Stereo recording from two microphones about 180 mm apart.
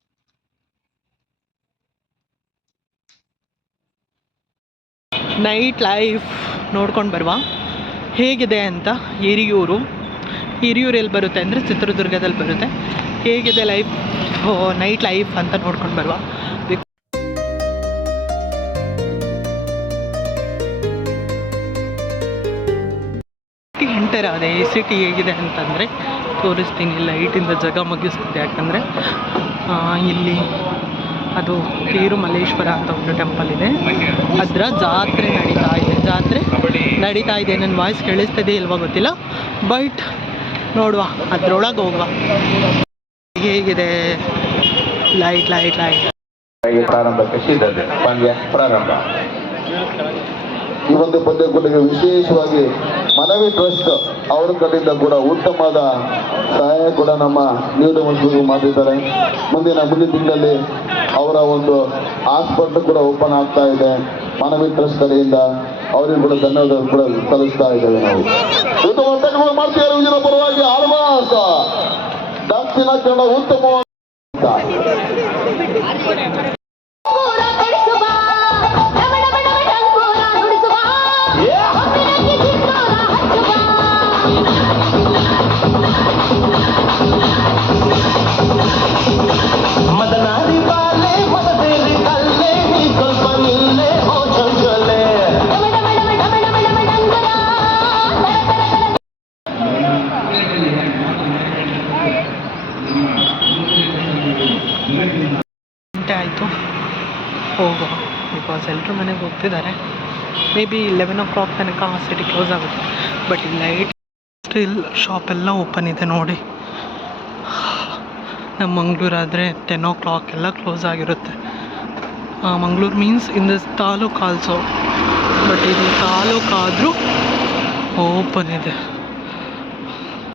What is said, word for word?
Night life ನೋಡ್ಕೊಂಡು ಬರುವ ಹೇಗಿದೆ ಅಂತ. ಹಿರಿಯೂರು ಹಿರಿಯೂರು ಎಲ್ಲಿ ಬರುತ್ತೆ ಅಂದರೆ ಚಿತ್ರದುರ್ಗದಲ್ಲಿ ಬರುತ್ತೆ. ಹೇಗಿದೆ ಲೈಫ್, ನೈಟ್ ಲೈಫ್ ಅಂತ ನೋಡ್ಕೊಂಡು ಬರುವ. ಎಂಟರ್ ಆದೆ. ಈ ಸಿಟಿ ಹೇಗಿದೆ ಅಂತಂದರೆ ತೋರಿಸ್ತೀನಿ. ಲೈಟಿಂದ ಜಗ ಮುಗಿಸ್ತಿದೆ. ಯಾಕಂದರೆ ಇಲ್ಲಿ ಅದು ತಿರುಮಲೇಶ್ವರ ಅಂತ ಒಂದು ಟೆಂಪಲ್ ಇದೆ, ಅದರ ಜಾತ್ರೆ ನಡೀತಾ ಇದೆ. ಜಾತ್ರೆ ನಡೀತಾ ಇದೆ. ನನ್ನ ವಾಯ್ಸ್ ಕೇಳಿಸ್ತದೆ ಇಲ್ವಾ ಗೊತ್ತಿಲ್ಲ, ಬಟ್ ನೋಡುವ, ಅದ್ರೊಳಗೆ ಹೋಗುವ. ಹೇಗಿದೆ ಲೈಟ್ ಲೈಟ್ ಲೈಟ್ ಪ್ರಾರಂಭಕ್ಕೆ ಸಿದ್ಧತೆ ಪಂದ್ಯ ಪ್ರಾರಂಭ. ಈ ಒಂದು ಪಂದ್ಯಗಳಿಗೆ ವಿಶೇಷವಾಗಿ ಮನವಿ ಟ್ರಸ್ಟ್ ಅವರ ಕಡೆಯಿಂದ ಕೂಡ ಉತ್ತಮವಾದ ಸಹಾಯ ಕೂಡ ನಮ್ಮ ನೀಡುವ ಮಾಡಿದ್ದಾರೆ. ಮುಂದಿನ ಮುಂದಿನ ತಿಂಗಳಲ್ಲಿ ಅವರ ಒಂದು ಹಾಸ್ಪಿಟಲ್ ಕೂಡ ಓಪನ್ ಆಗ್ತಾ ಇದೆ. ಮನವಿ ಟ್ರಸ್ಟ್ ಕಡೆಯಿಂದ ಅವರಿಗೂ ಕೂಡ ಧನ್ಯವಾದ ಕೂಡ ಸಲ್ಲಿಸ್ತಾ ಇದ್ದೇವೆ. ನಾವು ಉತ್ತಮ ಮಾಡ್ತೀವಿ ಪರವಾಗಿ ಆಳ್ವಾಸ ದಕ್ಷಿಣ ಕನ್ನಡ ಉತ್ತಮವಾದ ಆಯಿತು ಹೋಗುವ. ಬಿಕಾಸ್ ಎಲ್ಲರೂ ಮನೆಗೆ ಹೋಗ್ತಿದ್ದಾರೆ. May be eleven O clock ತನಕ ಆ ಸಿಟಿ ಕ್ಲೋಸ್ ಆಗುತ್ತೆ. ಬಟ್ ಈ ಲೈಟ್ ಸ್ಟಿಲ್ ಶಾಪೆಲ್ಲ ಓಪನ್ ಇದೆ ನೋಡಿ. ನಮ್ಮ ಮಂಗಳೂರಾದರೆ ಟೆನ್ ಓ ಕ್ಲಾಕ್ ಎಲ್ಲ ಕ್ಲೋಸ್ ಆಗಿರುತ್ತೆ. Mangaluru means in this taluk also, but ಇದು ತಾಲೂಕಾದರೂ ಓಪನ್ ಇದೆ.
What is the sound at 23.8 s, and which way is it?
Speech, centre (ahead or behind).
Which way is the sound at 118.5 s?
5° left (ahead or behind).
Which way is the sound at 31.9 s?
10° right (ahead or behind).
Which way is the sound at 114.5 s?
5° left (ahead or behind).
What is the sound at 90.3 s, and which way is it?
Music, 20° left (ahead or behind).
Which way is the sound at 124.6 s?
25° right (ahead or behind).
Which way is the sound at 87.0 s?
15° left (ahead or behind).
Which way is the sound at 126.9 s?
25° right (ahead or behind).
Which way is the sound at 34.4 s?
Centre (ahead or behind).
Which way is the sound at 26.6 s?
Centre (ahead or behind).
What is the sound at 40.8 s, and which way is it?
Speech, 5° right (ahead or behind).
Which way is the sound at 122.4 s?
5° left (ahead or behind).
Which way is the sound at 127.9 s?
Centre (ahead or behind).